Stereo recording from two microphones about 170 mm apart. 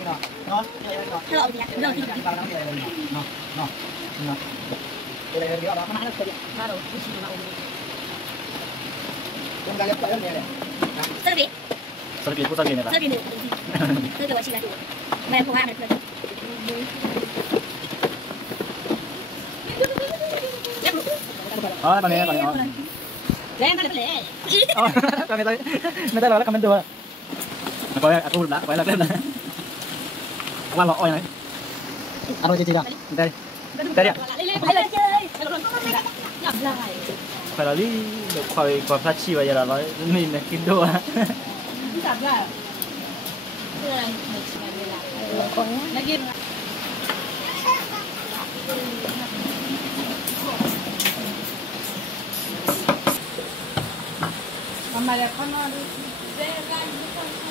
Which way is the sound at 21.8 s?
10° right (ahead or behind).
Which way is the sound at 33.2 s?
15° left (ahead or behind).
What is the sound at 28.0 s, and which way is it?
Speech, 5° right (ahead or behind).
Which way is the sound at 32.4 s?
35° left (ahead or behind).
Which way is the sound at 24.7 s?
Centre (ahead or behind).